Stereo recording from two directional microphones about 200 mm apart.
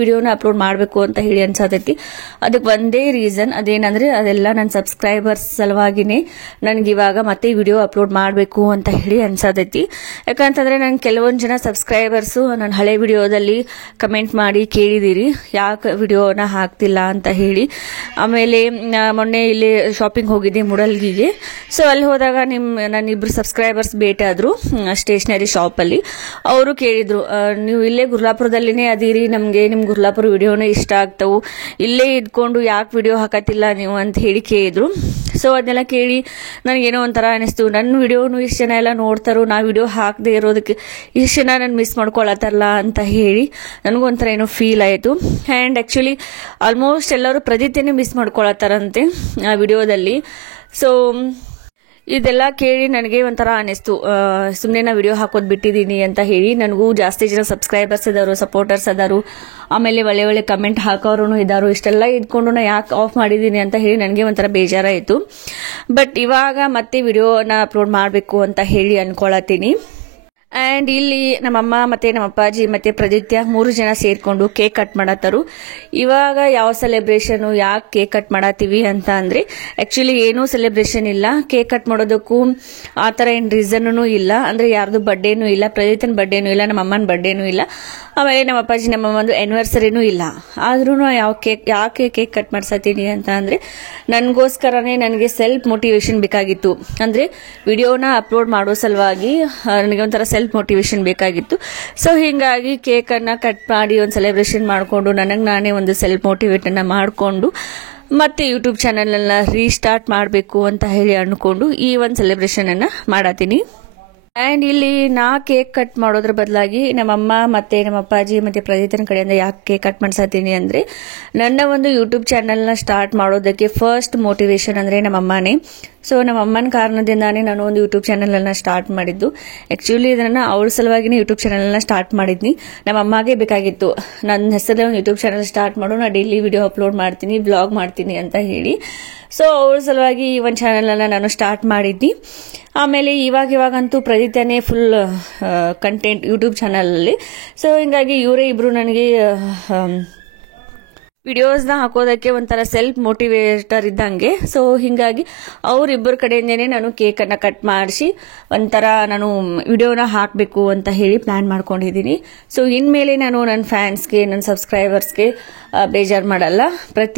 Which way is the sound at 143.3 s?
35° right (ahead or behind).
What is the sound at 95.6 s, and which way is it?
A woman's voice, 35° right (ahead or behind).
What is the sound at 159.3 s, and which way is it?
Speech, 45° right (ahead or behind).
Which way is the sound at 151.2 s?
45° right (ahead or behind).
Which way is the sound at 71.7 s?
40° right (ahead or behind).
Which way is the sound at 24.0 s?
45° right (ahead or behind).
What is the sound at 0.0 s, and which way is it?
A woman's voice, 35° right (ahead or behind).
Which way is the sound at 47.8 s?
40° right (ahead or behind).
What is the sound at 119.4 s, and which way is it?
A woman's voice, 40° right (ahead or behind).